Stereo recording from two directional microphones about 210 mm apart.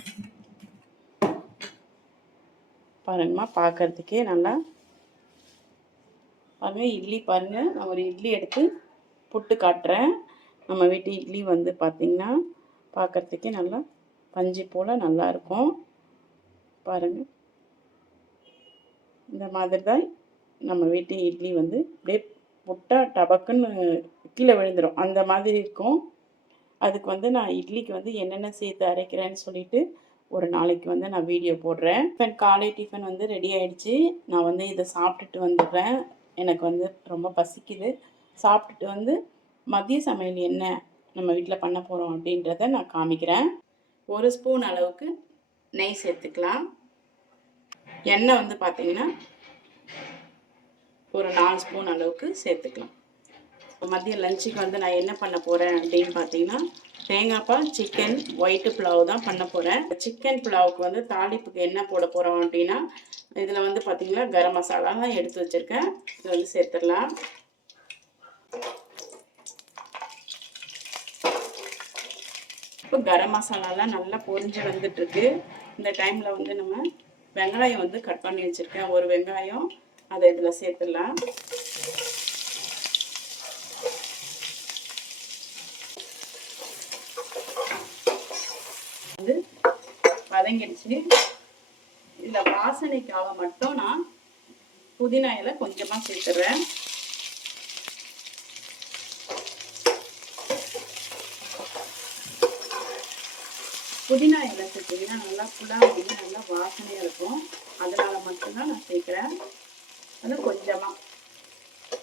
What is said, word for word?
பாருங்கம்மா, பார்க்கறதுக்கே நல்லா பாருங்கள். இட்லி பாருங்கள், நான் ஒரு இட்லி எடுத்து புட்டு காட்டுறேன். நம்ம வீட்டு இட்லி வந்து பார்த்திங்கன்னா பார்க்கறதுக்கே நல்லா பஞ்சு போல் நல்லாயிருக்கும். பாருங்கள், இந்த மாதிரி தான் நம்ம வீட்டு இட்லி வந்து அப்படியே புட்டாக டபக்குன்னு கீழே விழுந்துடும், அந்த மாதிரி இருக்கும். அதுக்கு வந்து நான் இட்லிக்கு வந்து என்னென்ன சேர்த்து அரைக்கிறேன்னு சொல்லிட்டு ஒரு நாளைக்கு வந்து நான் வீடியோ போடுறேன். டிஃபன் காலை டிஃபன் வந்து ரெடி ஆகிடுச்சு. நான் வந்து இதை சாப்பிட்டுட்டு வந்துடுறேன். எனக்கு வந்து ரொம்ப பசிக்குது. சாப்பிட்டுட்டு வந்து மதிய சமையல் என்ன நம்ம வீட்டில் பண்ண போகிறோம் அப்படின்றத நான் காமிக்கிறேன். ஒரு ஸ்பூன் அளவுக்கு நெய் சேர்த்துக்கலாம். எண்ணெய் வந்து பார்த்திங்கன்னா ஒரு நாலு ஸ்பூன் அளவுக்கு சேர்த்துக்கலாம். மதிய லஞ்சுக்கு வந்து நான் என்ன பண்ண போகிறேன் அப்படின்னு பார்த்தீங்கன்னா தேங்காய் பால் சிக்கன் ஒயிட்டு புலாவ் தான் பண்ண போகிறேன். சிக்கன் புலாவுக்கு வந்து தாளிப்புக்கு என்ன போட போகிறோம் அப்படின்னா இதில் வந்து பார்த்திங்கன்னா கரம் மசாலா தான் எடுத்து வச்சுருக்கேன். இது வந்து சேர்த்துடலாம். இப்போ கரம் மசாலாலாம் நல்லா பொரிஞ்சு வந்துட்டுருக்கு. இந்த டைமில் வந்து நம்ம வெங்காயம் வந்து கட் பண்ணி வச்சுருக்கேன். ஒரு வெங்காயம் அதை இதில் சேர்த்துடலாம். வந்து வதங்கிடுச்சு. இதில் வாசனைக்காக மட்டும் நான் புதினா இலை கொஞ்சமாக சேர்த்துறேன். புதினா இலை சேர்த்திங்கன்னா நல்லா புலாவ் வந்து நல்லா வாசனையாக இருக்கும். அதனால் மட்டும்தான் நான் சேர்க்குறேன். அது கொஞ்சமாக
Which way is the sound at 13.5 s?
20° right (ahead or behind).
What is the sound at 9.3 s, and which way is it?
A woman's voice, 25° right (ahead or behind).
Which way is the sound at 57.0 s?
60° right (ahead or behind).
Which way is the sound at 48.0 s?
60° right (ahead or behind).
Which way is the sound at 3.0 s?
25° right (ahead or behind).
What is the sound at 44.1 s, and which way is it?
Speech, 55° right (ahead or behind).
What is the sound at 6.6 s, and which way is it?
A woman's voice, 25° right (ahead or behind).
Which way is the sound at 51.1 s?
60° right (ahead or behind).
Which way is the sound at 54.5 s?
60° right (ahead or behind).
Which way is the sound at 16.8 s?
20° right (ahead or behind).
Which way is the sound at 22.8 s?
20° right (ahead or behind).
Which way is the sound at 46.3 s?
60° right (ahead or behind).